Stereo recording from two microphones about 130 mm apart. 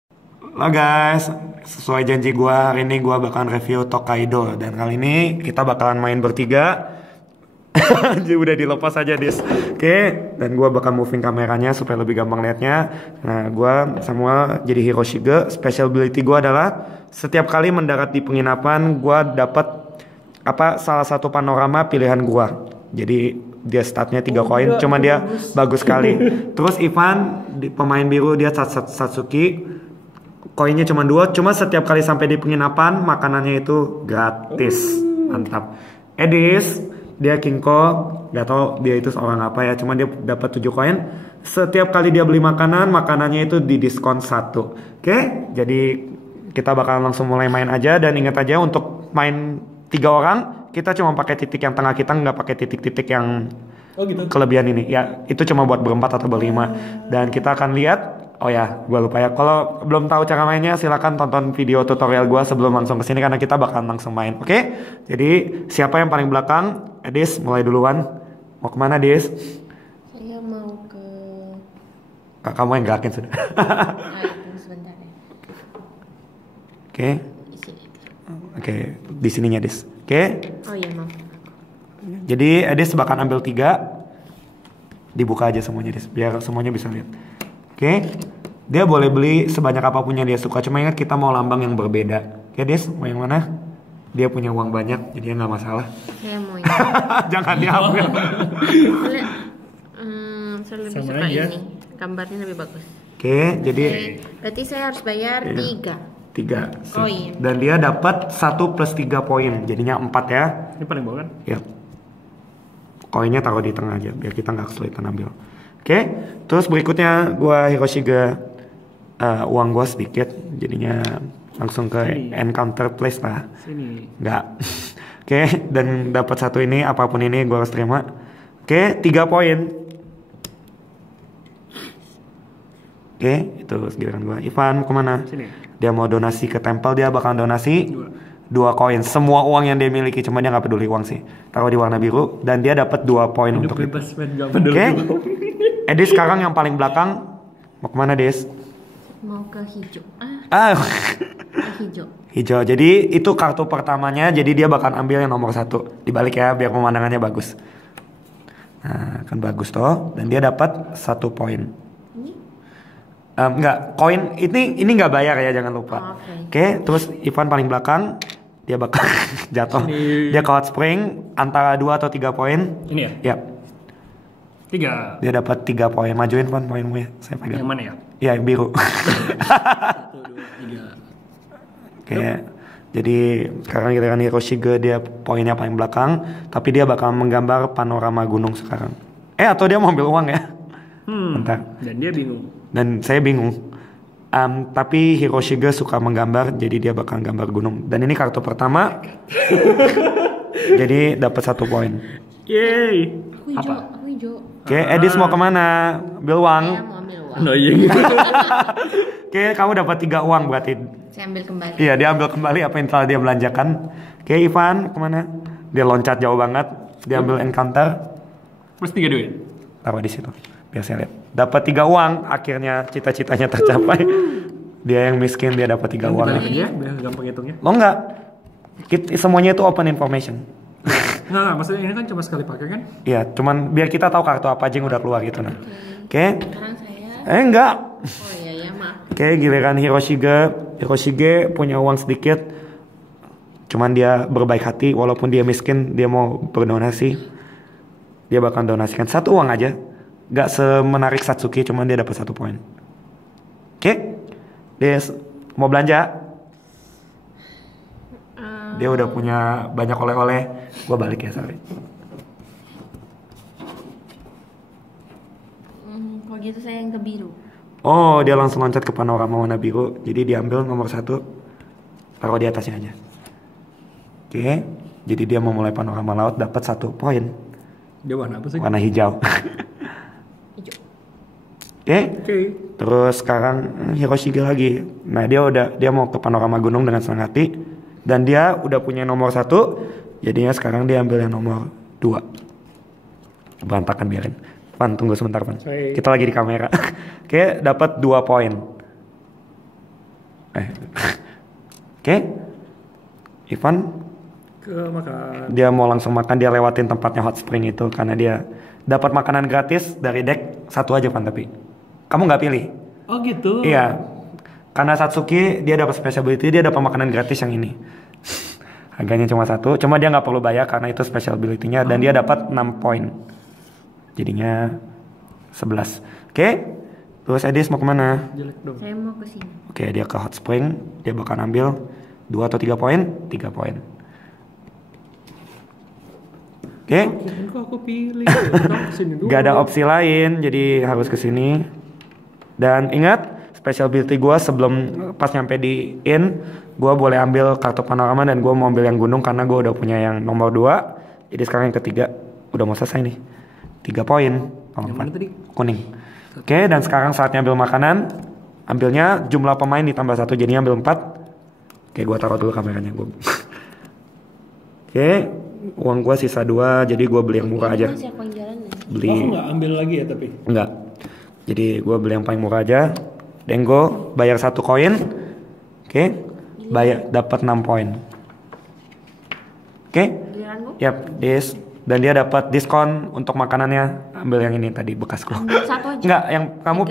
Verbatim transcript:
Halo guys, sesuai janji gue hari ini gue bakalan review Tokaido. Dan kali ini kita bakalan main bertiga. Udah dilepas aja Dis. Oke, dan gue bakal moving kameranya supaya lebih gampang liatnya. Nah, gue semua jadi Hiroshige. Special ability gue adalah setiap kali mendarat di penginapan gue dapat apa salah satu panorama pilihan gue. Jadi dia statnya tiga koin, oh, cuma dia bagus, bagus sekali. Terus Ivan di pemain biru dia Satsuki. Koinnya cuma dua, cuma setiap kali sampai di penginapan makanannya itu gratis. Mantap. Edis dia Kingko, gak tau dia itu seorang apa ya, cuma dia dapat tujuh koin. Setiap kali dia beli makanan, makanannya itu di diskon satu. Oke, jadi kita bakalan langsung mulai main aja. Dan ingat aja untuk main tiga orang, kita cuma pakai titik yang tengah, kita nggak pakai titik-titik yang oh, gitu. Kelebihan ini. Ya, itu cuma buat berempat atau berlima. Dan kita akan lihat. Oh ya, gue lupa ya. Kalau belum tahu cara mainnya, silakan tonton video tutorial gue sebelum langsung kesini karena kita bakalan langsung main. Oke? Okay? Jadi siapa yang paling belakang? Edis, mulai duluan. Mau kemana, Dis? Saya mau ke. Kak, kamu yang gerakin sudah. Nah, itu sebentar ya. Oke. Okay. Oke, okay. Di sininya, Dis. Oke? Okay. Oh iya, maaf. Jadi Edis bakal ambil tiga. Dibuka aja semuanya, Dis, biar semuanya bisa lihat. Oke, okay. Dia boleh beli sebanyak apapun yang dia suka. Cuma ingat kita mau lambang yang berbeda. Oke, okay, Des, mau yang mana? Dia punya uang banyak, jadi nggak masalah. Saya mau ini. Jangan diambil. hmm, saya lebih Sama suka aja. Ini. Gambarnya lebih bagus. Oke, okay, jadi. Okay. Berarti saya harus bayar iya. tiga. Tiga. Koin. Dan dia dapat satu plus tiga poin, jadinya empat ya. Ini paling bawah kan? Ya. Koinnya taruh di tengah aja, biar kita nggak kesulitan ambil. Oke, okay. Terus berikutnya gue Hiroshige uh, uang gue sedikit, jadinya langsung ke sini. Encounter place lah. Sini. Nggak. Oke, okay. Dan dapat satu ini, apapun ini gue harus terima. Oke, okay. tiga poin. Oke, okay. Itu giliran gue. Ivan kemana? Sini. Dia mau donasi ke temple, dia bakal donasi dua. Dua koin. Semua uang yang dia miliki, cuma dia nggak peduli uang sih. Taruh di warna biru dan dia dapat dua poin untuk itu. Oke. Okay. Edis sekarang yang paling belakang. Mau kemana, Des? Mau ke hijau. Ah. Ke hijau. Hijau. Jadi itu kartu pertamanya. Jadi dia bakal ambil yang nomor satu. Dibalik ya, biar pemandangannya bagus. Nah, kan bagus toh. Dan dia dapat satu poin. Ini? Um, enggak, koin ini ini nggak bayar ya, jangan lupa. Oh, Oke. Okay. Okay, terus Ivan paling belakang. Dia bakal jatuh. Ini... Dia ke hot spring antara dua atau tiga poin. Ini ya? Ya. Tiga. Dia dapat tiga poin. Majuin Van poinmu ya. Saya pegang. Yang mana ya? Iya, yang biru. Satu, dua, tiga. Oke. Okay. Jadi sekarang kita kan Hiroshige, dia poinnya paling belakang. Tapi dia bakal menggambar panorama gunung sekarang. Eh, atau dia mau ambil uang ya? Hmm. Bentar. Dan dia bingung. Dan saya bingung. Um, tapi Hiroshige suka menggambar, jadi dia bakal gambar gunung. Dan ini kartu pertama. Jadi dapat satu poin. Yeay. Aku hijau, apa? Aku hijau. Oke, Edis mau kemana? Ambil uang. Saya mau ambil uang. No, iya. Oke, kamu dapat tiga uang berarti. Saya ambil kembali. Iya, dia ambil kembali apa yang telah dia belanjakan. Oke, Ivan kemana? Dia loncat jauh banget. Dia ambil encounter. Plus tiga duit. Taruh di situ. Biar saya lihat. Dapat tiga uang. Akhirnya cita-citanya tercapai. Dia yang miskin, dia dapat tiga uang. Kita aja, biar gampang hitungnya. Lo enggak. Kita, semuanya itu open information. Nggak, nggak, maksudnya ini kan cuma sekali pakai kan? Iya, cuman biar kita tahu kartu apa aja yang udah keluar gitu nah. Oke. Okay. Sekarang saya. Eh enggak. Oh iya ya maaf. Oke, okay, giliran Hiroshige. Hiroshige punya uang sedikit. Cuman dia berbaik hati, walaupun dia miskin, dia mau berdonasi. Dia bakal donasikan satu uang aja. Gak semenarik Satsuki, cuman dia dapat satu poin. Oke. Okay. Dia mau belanja. Dia udah punya banyak oleh-oleh. Gue balik ya, sorry. Hmm, kalau gitu saya yang ke biru. Oh, dia langsung loncat ke panorama warna biru. Jadi diambil nomor satu. Taruh di atasnya aja. Oke. Jadi dia mau mulai panorama laut, dapat satu poin. Dia warna apa sih? Warna hijau. Hijau. Oke. Okay. Terus sekarang Hiroshige lagi. Nah, dia udah dia mau ke panorama gunung dengan senang hati. Dan dia udah punya nomor satu. Jadinya sekarang dia ambil yang nomor dua. Berantakan biarin. Pan, tunggu sebentar Pan. Hey. Kita lagi di kamera. Oke, dapat dua poin. Eh. Oke. Ivan ke makan. Dia mau langsung makan, dia lewatin tempatnya hot spring itu karena dia dapat makanan gratis dari deck satu aja Pan, tapi kamu nggak pilih. Oh gitu. Iya. Karena Satsuki dia dapat special ability, dia dapat makanan gratis yang ini. Harganya cuma satu, cuma dia nggak perlu bayar karena itu special ability-nya dan oh. dia dapat enam poin. Jadinya sebelas. Oke. Okay. Terus Edis mau kemana? Saya mau ke sini. Oke, okay, dia ke hot spring, dia bakal ambil dua atau tiga poin? tiga poin. Oke. Okay. Kok aku pilih? Gak ada opsi lain, jadi harus ke sini. Dan ingat, special ability gue sebelum pas nyampe di in, gue boleh ambil kartu panorama dan gue mau ambil yang gunung karena gue udah punya yang nomor dua. Jadi sekarang yang ketiga udah mau selesai nih, tiga poin. Oh, yang mana tadi? Kuning. Oke, okay, dan sekarang saatnya ambil makanan. Ambilnya jumlah pemain ditambah satu, jadinya ambil empat. Oke, okay, gue taruh dulu kameranya gue. Oke, okay, uang gue sisa dua, jadi gue beli yang murah aja. Beli. Oh, nggak ambil lagi ya tapi? Enggak. Jadi gue beli yang paling murah aja. Dengo bayar satu koin, oke, okay. Bayar dapat enam poin, oke, okay. Yap, dis, dan dia dapat diskon untuk makanannya. Ambil yang ini tadi bekas klo. Ambil satu aja. Enggak, yang kamu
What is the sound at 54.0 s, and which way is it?
Speech, 25° left (ahead or behind).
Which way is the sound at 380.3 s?
15° right (ahead or behind).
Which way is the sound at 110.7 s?
20° right (ahead or behind).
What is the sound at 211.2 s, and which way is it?
A woman's voice, 25° right (ahead or behind).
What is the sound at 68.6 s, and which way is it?
A man's voice, 20° right (ahead or behind).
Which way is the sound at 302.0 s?
5° right (ahead or behind).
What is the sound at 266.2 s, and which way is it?
A woman's voice, 60° left (ahead or behind).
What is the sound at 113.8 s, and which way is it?
Speech, 15° left (ahead or behind).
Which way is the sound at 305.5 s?
10° right (ahead or behind).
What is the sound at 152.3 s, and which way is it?
Speech, centre (ahead or behind).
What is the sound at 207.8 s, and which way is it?
Speech, centre (ahead or behind).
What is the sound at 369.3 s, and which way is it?
A man's voice, 60° left (ahead or behind).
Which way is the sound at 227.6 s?
5° right (ahead or behind).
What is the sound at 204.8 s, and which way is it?
Speech, centre (ahead or behind).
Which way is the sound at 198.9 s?
90° left.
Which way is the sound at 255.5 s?
10° right (ahead or behind).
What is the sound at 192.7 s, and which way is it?
A man's voice, centre (ahead or behind).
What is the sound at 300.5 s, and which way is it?
A man's voice, 5° right (ahead or behind).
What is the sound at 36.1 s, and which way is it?
Speech, 10° left (ahead or behind).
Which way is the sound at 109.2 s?
20° left (ahead or behind).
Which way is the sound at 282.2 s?
15° left (ahead or behind).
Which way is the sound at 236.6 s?
40° right (ahead or behind).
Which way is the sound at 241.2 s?
15° right (ahead or behind).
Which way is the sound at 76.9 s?
5° right (ahead or behind).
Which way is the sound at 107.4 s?
10° left (ahead or behind).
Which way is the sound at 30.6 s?
Centre (ahead or behind).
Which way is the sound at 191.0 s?
20° left (ahead or behind).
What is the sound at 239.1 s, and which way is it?
Speech, 20° right (ahead or behind).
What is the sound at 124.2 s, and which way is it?
Speech, 5° left (ahead or behind).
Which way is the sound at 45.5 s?
15° left (ahead or behind).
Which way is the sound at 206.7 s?
30° right (ahead or behind).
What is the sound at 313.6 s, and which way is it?
A man's voice, centre (ahead or behind).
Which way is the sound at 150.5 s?
Centre (ahead or behind).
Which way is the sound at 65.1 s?
15° right (ahead or behind).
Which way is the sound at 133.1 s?
5° left (ahead or behind).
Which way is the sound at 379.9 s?
5° right (ahead or behind).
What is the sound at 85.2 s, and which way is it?
Speech, centre (ahead or behind).